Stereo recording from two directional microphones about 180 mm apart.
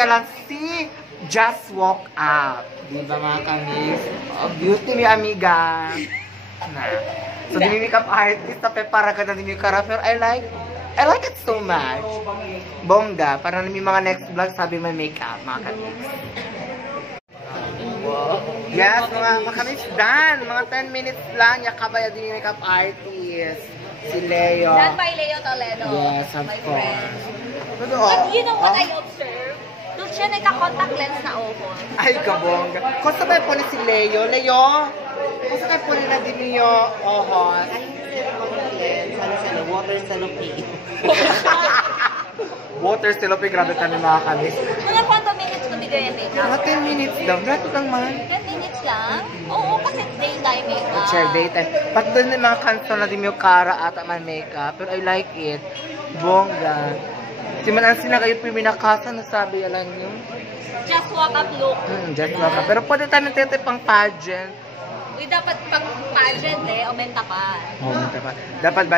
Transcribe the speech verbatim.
lang si Just Walk Up. Diba mga kamis? Oh, beauty mi amiga. Na. So, di makeup artist, tapi para ka na di makeup, pero I like, I like it so much. Bongga, para na may mga next vlog sabi may makeup, mga kamis. Yes, mga, mga kamis, done. Mga ten minutes lang, yakabaya din yung makeup artist. Si Leo. Done by Leo Toledo. Yes, of my course. Friend. But you know what oh? I observe? Doon siya nagka-contact lens na oho. Ay, kabongga. Kung sabay po ni si Leo, Leo, kung sabay po nila din niyo oho. Ay, hindi na contact lens. Ano sa ano? Water Celopi. Water Celopi, grabe kami mga kamis. Mga photo minutes ko bigay yung makeup. Mga ten minutes daw. Grabe lang man. ten minutes lang? Oo, kasi daytime makeup. Sure, daytime. Pat doon na mga kanto na din yung kara ata man makeup. Pero I like it. Bongga. Si Manansi na kayo piminakasa, nasabi alam nyo? Just Walk Up look. Mm, just Walk Up. Pero pwede tayo natin pang pageant. Uy, dapat pang pageant eh, o menta pa. O menta pa. Dapat ba?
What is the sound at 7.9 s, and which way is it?
A man's voice, 10° left (ahead or behind).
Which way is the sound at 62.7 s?
10° left (ahead or behind).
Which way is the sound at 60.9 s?
30° right (ahead or behind).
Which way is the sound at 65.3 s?
55° right (ahead or behind).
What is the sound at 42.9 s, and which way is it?
Speech, 5° left (ahead or behind).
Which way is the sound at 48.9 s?
25° right (ahead or behind).